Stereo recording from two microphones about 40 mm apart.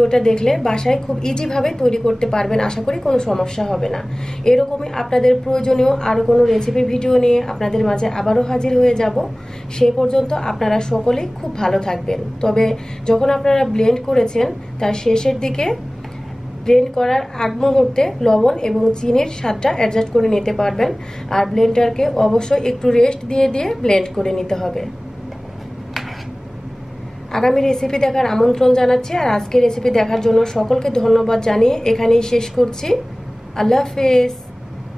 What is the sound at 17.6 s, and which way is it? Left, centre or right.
A woman's voice, centre.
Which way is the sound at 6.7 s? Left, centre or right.
Centre.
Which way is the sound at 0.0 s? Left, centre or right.
Centre.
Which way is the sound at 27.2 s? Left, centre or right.
Centre.